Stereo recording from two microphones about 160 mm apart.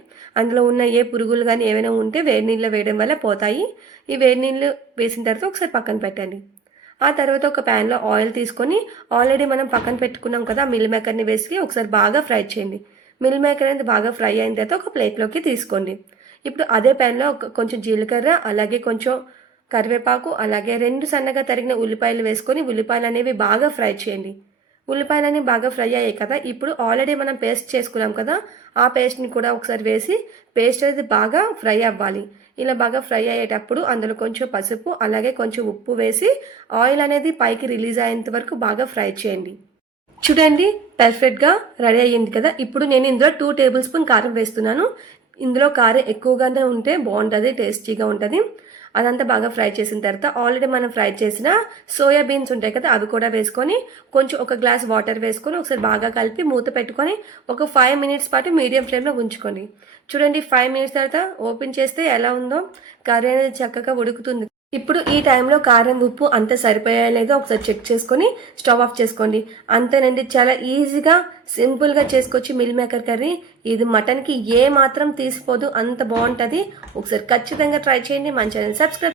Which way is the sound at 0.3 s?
30° right (ahead or behind).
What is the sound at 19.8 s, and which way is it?
A woman's voice, 25° right (ahead or behind).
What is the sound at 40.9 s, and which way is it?
A woman's voice, 30° right (ahead or behind).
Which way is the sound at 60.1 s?
25° right (ahead or behind).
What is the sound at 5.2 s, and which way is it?
Speech, 30° right (ahead or behind).